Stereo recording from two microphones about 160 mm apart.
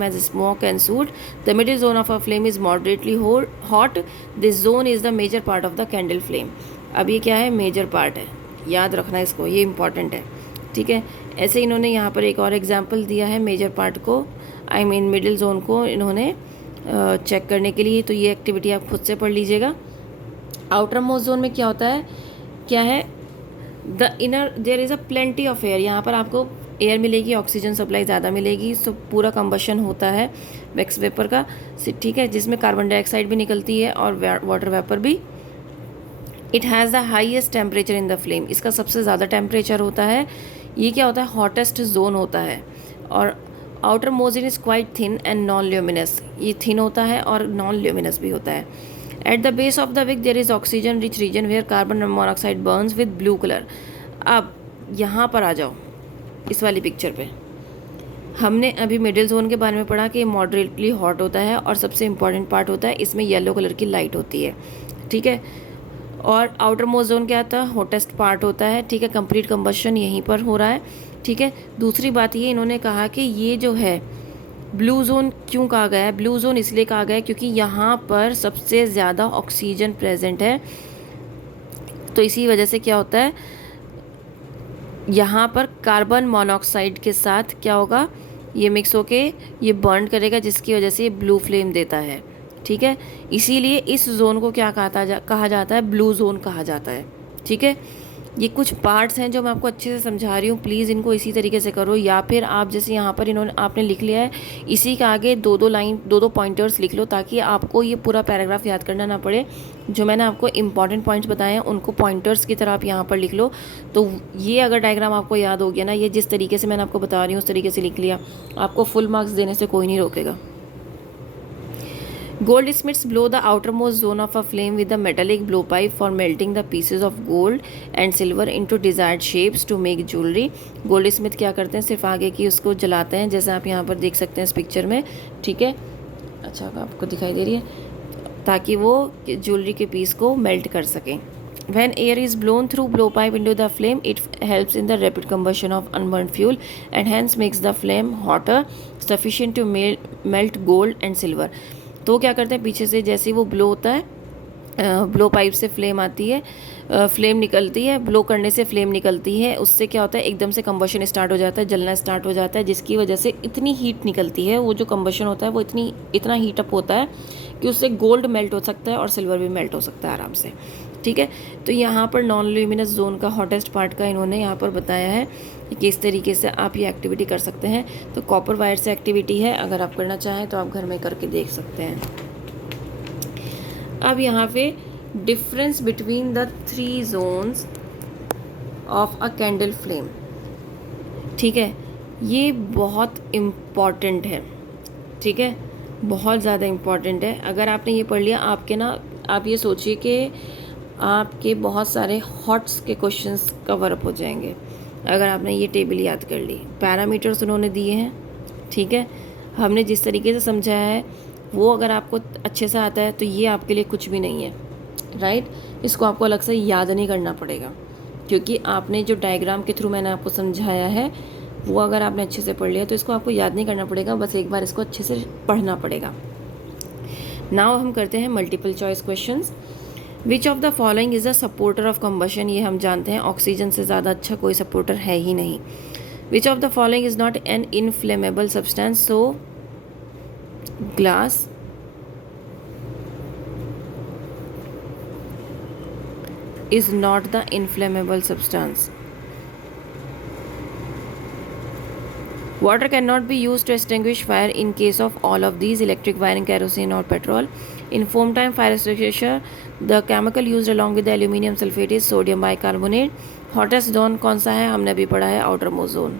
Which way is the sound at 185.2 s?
30° right (ahead or behind).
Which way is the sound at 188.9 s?
25° right (ahead or behind).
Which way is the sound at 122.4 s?
55° right (ahead or behind).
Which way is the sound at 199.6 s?
35° right (ahead or behind).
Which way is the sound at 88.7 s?
60° right (ahead or behind).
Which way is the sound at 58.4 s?
50° right (ahead or behind).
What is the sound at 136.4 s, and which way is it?
A woman's voice, 25° right (ahead or behind).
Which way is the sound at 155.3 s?
55° right (ahead or behind).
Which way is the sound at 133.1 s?
55° right (ahead or behind).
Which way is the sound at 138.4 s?
55° right (ahead or behind).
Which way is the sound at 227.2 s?
50° right (ahead or behind).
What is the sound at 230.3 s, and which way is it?
A woman's voice, 60° right (ahead or behind).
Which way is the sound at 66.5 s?
60° right (ahead or behind).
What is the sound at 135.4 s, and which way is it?
Speech, 35° right (ahead or behind).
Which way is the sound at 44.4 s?
60° right (ahead or behind).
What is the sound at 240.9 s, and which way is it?
A woman's voice, 60° right (ahead or behind).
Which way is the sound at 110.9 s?
55° right (ahead or behind).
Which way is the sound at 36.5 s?
50° right (ahead or behind).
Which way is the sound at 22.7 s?
40° right (ahead or behind).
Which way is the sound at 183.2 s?
45° right (ahead or behind).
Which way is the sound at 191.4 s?
50° right (ahead or behind).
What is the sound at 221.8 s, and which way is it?
A woman's voice, 35° right (ahead or behind).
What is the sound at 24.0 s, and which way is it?
A woman's voice, 55° right (ahead or behind).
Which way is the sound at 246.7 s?
65° right (ahead or behind).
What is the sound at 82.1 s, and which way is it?
Speech, 65° right (ahead or behind).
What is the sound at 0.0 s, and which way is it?
Speech, 60° right (ahead or behind).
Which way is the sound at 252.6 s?
60° right (ahead or behind).